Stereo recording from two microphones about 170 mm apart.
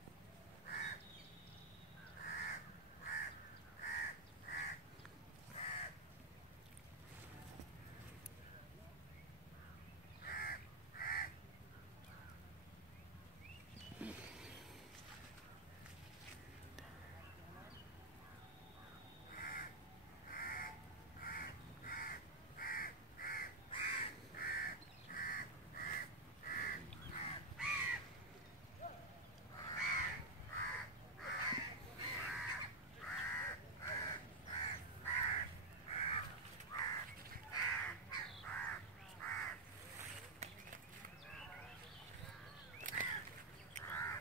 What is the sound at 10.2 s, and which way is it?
Crow, 60° left (ahead or behind).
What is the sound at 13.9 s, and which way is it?
Mechanisms, 5° right (ahead or behind).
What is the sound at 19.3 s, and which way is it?
Crow, 55° left (ahead or behind).